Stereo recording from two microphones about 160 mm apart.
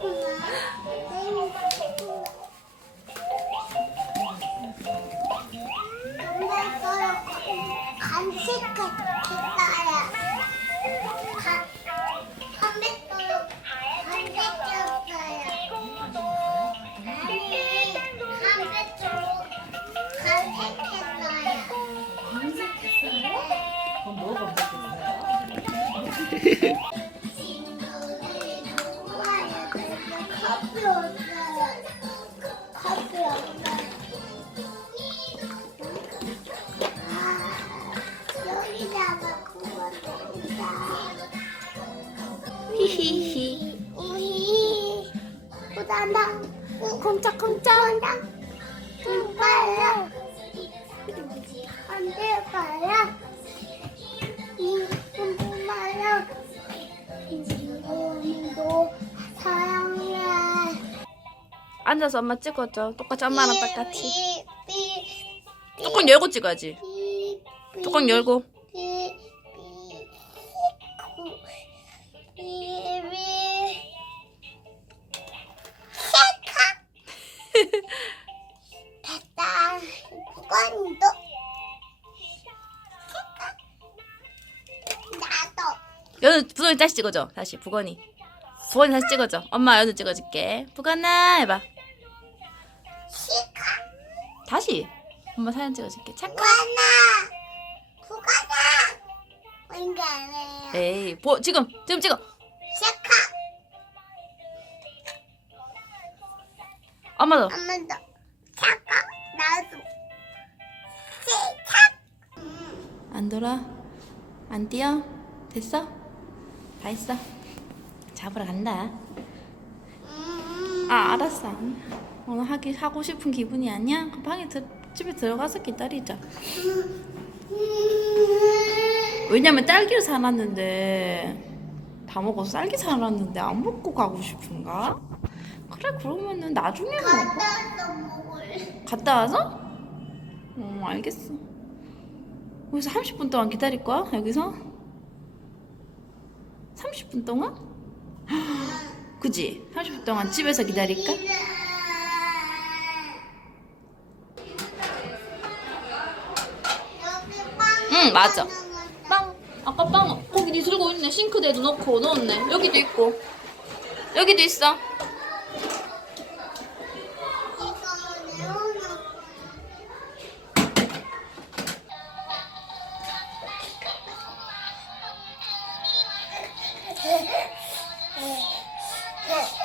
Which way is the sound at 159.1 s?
25° right (ahead or behind).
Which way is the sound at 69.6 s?
5° left (ahead or behind).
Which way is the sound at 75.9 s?
Centre (ahead or behind).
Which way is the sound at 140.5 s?
Centre (ahead or behind).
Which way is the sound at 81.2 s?
25° right (ahead or behind).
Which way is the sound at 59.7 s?
25° right (ahead or behind).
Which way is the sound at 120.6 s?
5° right (ahead or behind).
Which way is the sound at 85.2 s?
5° left (ahead or behind).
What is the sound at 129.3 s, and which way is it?
A woman's voice, 10° right (ahead or behind).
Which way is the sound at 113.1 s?
5° right (ahead or behind).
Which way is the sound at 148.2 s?
Centre (ahead or behind).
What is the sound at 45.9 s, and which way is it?
A child's voice, 20° right (ahead or behind).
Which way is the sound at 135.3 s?
Centre (ahead or behind).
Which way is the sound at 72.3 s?
5° left (ahead or behind).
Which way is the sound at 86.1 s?
Centre (ahead or behind).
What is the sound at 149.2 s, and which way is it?
A woman's voice, centre (ahead or behind).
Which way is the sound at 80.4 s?
20° left (ahead or behind).